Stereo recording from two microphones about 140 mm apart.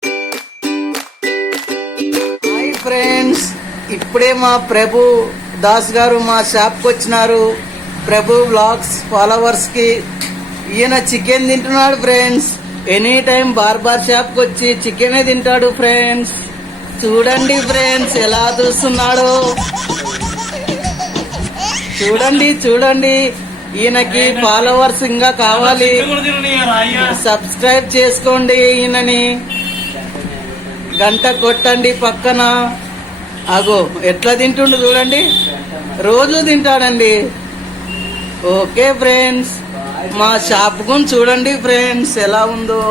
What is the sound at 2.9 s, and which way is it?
A man's voice, 20° right (ahead or behind).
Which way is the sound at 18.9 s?
Centre (ahead or behind).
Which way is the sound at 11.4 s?
20° right (ahead or behind).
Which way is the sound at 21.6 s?
Centre (ahead or behind).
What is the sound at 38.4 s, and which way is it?
Speech, 10° left (ahead or behind).